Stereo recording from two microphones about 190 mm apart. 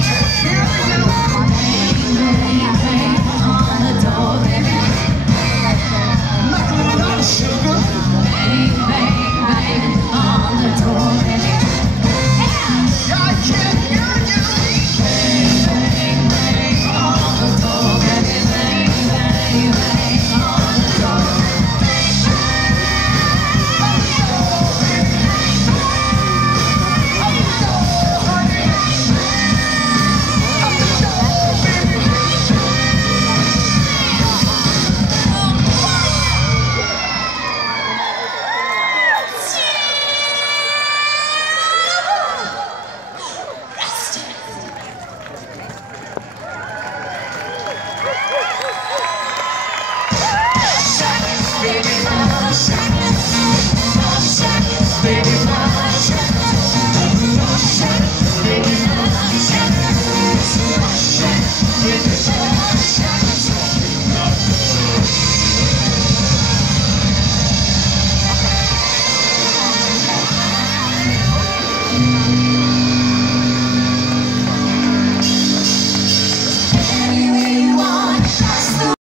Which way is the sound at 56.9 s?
35° right (ahead or behind).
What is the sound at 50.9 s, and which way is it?
Music, 10° right (ahead or behind).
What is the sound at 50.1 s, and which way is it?
Cheering, 10° right (ahead or behind).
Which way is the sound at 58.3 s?
10° right (ahead or behind).